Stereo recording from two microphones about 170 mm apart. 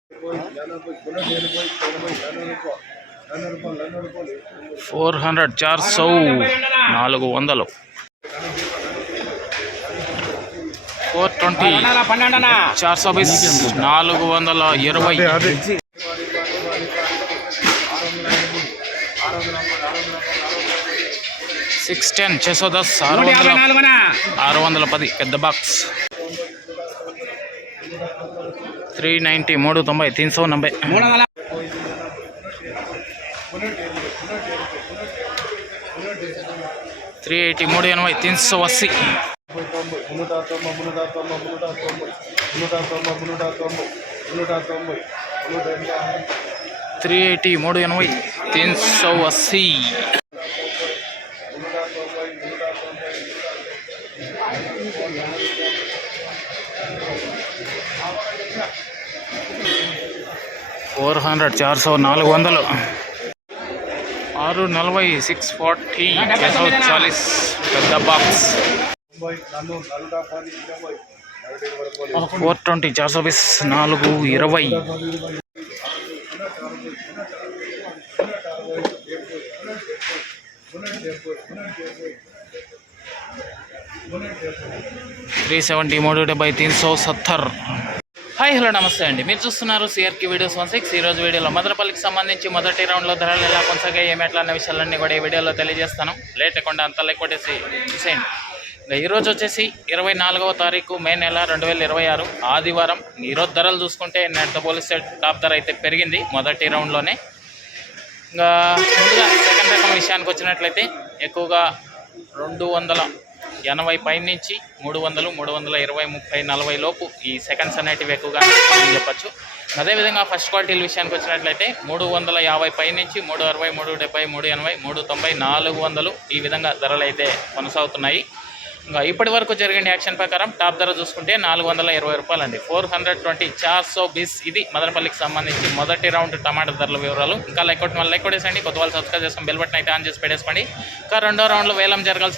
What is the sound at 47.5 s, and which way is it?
Speech, 10° left (ahead or behind).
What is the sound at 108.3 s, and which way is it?
A man's voice, 10° right (ahead or behind).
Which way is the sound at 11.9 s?
10° left (ahead or behind).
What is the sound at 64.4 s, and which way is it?
Speech, 5° left (ahead or behind).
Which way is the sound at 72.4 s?
10° left (ahead or behind).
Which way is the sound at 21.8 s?
Centre (ahead or behind).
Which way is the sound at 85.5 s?
5° right (ahead or behind).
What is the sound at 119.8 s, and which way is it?
Speech, 10° right (ahead or behind).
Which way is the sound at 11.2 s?
Centre (ahead or behind).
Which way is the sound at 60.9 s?
15° left (ahead or behind).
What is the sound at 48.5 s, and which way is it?
Speech, centre (ahead or behind).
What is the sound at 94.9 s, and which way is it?
Speech, 10° right (ahead or behind).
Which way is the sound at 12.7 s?
5° right (ahead or behind).